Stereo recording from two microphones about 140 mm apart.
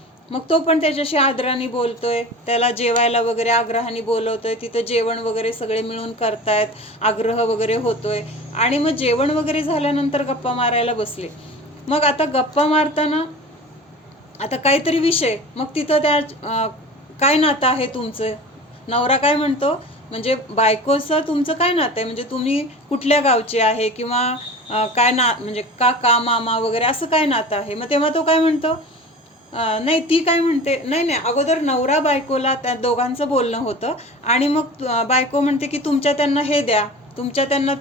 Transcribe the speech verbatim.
मग तो पण त्याच्याशी आदराने बोलतोय, त्याला जेवायला वगैरे आग्रहाने बोलवतोय, तिथं जेवण वगैरे सगळे मिळून करतायत, आग्रह वगैरे होतोय. आणि मग जेवण वगैरे झाल्यानंतर गप्पा मारायला बसले. मग आता गप्पा मारताना आता काहीतरी विषय, मग तिथं त्या काय नातं आहे तुमचं, नवरा काय म्हणतो, म्हणजे बायकोचं तुमचं काय नातं आहे, म्हणजे तुम्ही कुठल्या गावचे आहे किंवा काय ना, म्हणजे काका मामा वगैरे असं काय नातं आहे. मग तेव्हा तो काय म्हणतो, नाही ती काय म्हणते, नाही नाही अगोदर नवरा बायकोला त्या दोघांचं बोलणं होतं आणि मग बायको म्हणते की तुमच्या त्यांना हे द्या, तुमच्या त्यांना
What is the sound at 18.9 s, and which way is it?
A woman's voice, 40° left (ahead or behind).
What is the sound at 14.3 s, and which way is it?
A woman's voice, 45° left (ahead or behind).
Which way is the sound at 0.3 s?
40° left (ahead or behind).